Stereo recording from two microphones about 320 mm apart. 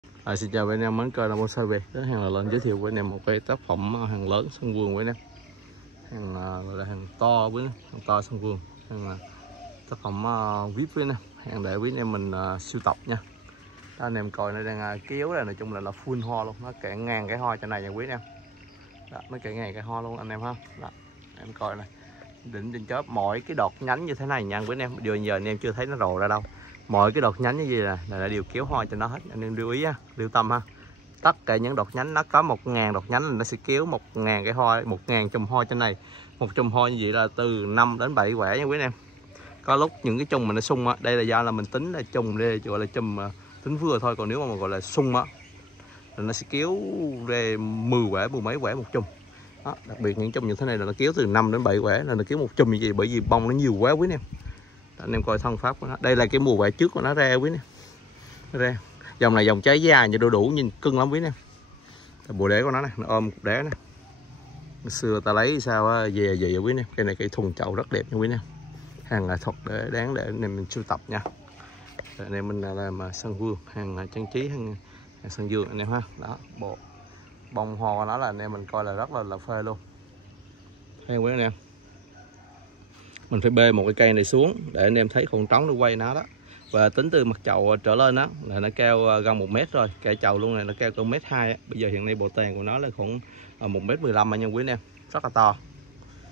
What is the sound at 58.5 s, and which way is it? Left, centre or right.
Speech, centre.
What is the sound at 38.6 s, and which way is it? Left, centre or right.
Speech, centre.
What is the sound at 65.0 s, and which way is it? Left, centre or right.
Speech, centre.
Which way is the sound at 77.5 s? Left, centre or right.
Centre.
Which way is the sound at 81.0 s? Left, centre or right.
Centre.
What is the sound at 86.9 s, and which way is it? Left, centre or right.
Speech, right.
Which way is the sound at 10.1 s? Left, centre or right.
Centre.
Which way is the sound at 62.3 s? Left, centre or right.
Centre.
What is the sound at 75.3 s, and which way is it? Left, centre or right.
Speech, centre.